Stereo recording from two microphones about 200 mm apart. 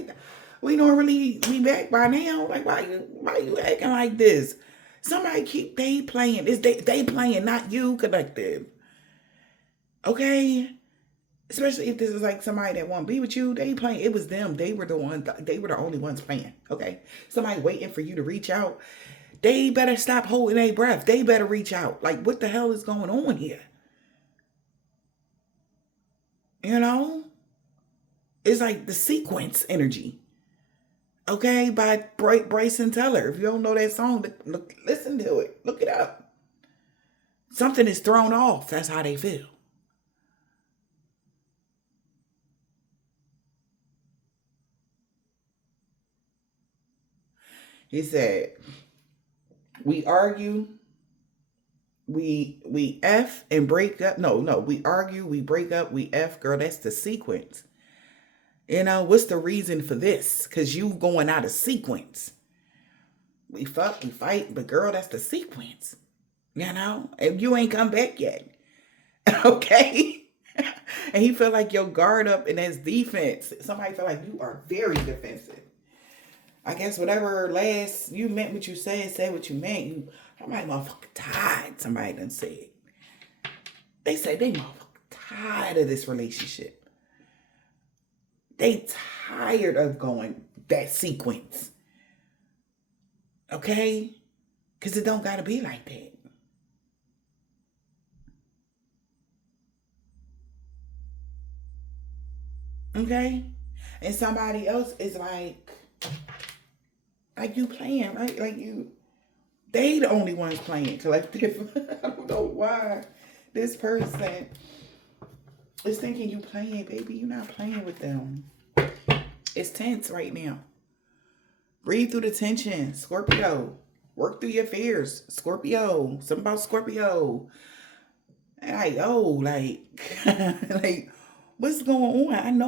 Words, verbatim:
We normally be back by now. Like, why you why you acting like this? Somebody keep they playing. It's they they playing, not you, Collective. Okay? Especially if this is like somebody that won't be with you, they playing. It was them. They were the ones. They were the only ones playing. Okay? Somebody waiting for you to reach out. They better stop holding their breath. They better reach out. Like, what the hell is going on here? You know? It's like the sequence energy. Okay, by Bryson Tiller. If you don't know that song, look, look, listen to it. Look it up. Something is thrown off. That's how they feel. He said, we argue, we we F and break up. No, no, we argue, we break up, we F. Girl, that's the sequence. You know, what's the reason for this? Because you going out of sequence. We fuck, we fight, but girl, that's the sequence. You know? And you ain't come back yet. Okay? And he feel like your guard up and that's defense. Somebody feel like you are very defensive. I guess whatever last, you meant what you said, said what you meant. You, somebody motherfucking tired, somebody done said. They say they motherfucking tired of this relationship. They tired of going that sequence. Okay? Because it don't got to be like that. Okay? And somebody else is like, like you playing, right? Like you, they the only ones playing Collective. I don't know why this person is thinking you playing, baby. You're not playing with them. It's tense right now. Breathe through the tension, Scorpio. Work through your fears, Scorpio. Something about Scorpio. And like, oh, like, like, what's going on? I know.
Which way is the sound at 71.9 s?
65° right (ahead or behind).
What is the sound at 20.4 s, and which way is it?
A woman's voice, 60° right (ahead or behind).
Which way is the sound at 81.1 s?
50° right (ahead or behind).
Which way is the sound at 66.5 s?
55° right (ahead or behind).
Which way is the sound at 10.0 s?
45° right (ahead or behind).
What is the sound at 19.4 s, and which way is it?
A woman's voice, 50° right (ahead or behind).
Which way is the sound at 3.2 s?
55° right (ahead or behind).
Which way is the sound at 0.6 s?
70° right (ahead or behind).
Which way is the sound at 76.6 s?
35° right (ahead or behind).